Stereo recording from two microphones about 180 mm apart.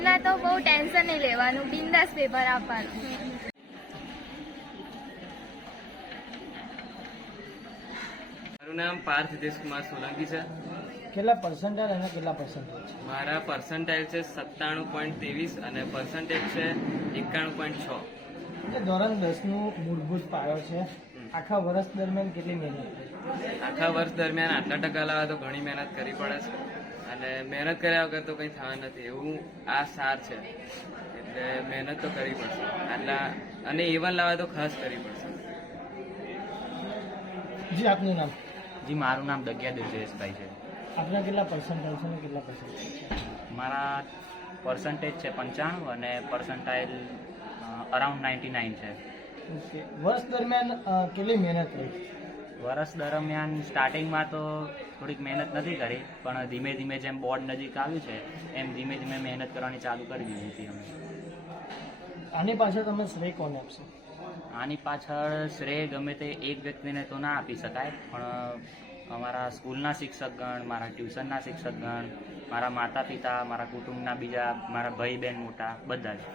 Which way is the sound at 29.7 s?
Centre (ahead or behind).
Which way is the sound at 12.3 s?
25° left (ahead or behind).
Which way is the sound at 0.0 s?
5° right (ahead or behind).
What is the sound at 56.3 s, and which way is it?
Speech, 5° right (ahead or behind).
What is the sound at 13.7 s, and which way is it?
Speech, 5° right (ahead or behind).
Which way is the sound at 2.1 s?
10° right (ahead or behind).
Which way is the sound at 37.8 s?
40° left (ahead or behind).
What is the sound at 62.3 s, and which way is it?
Speech, 30° left (ahead or behind).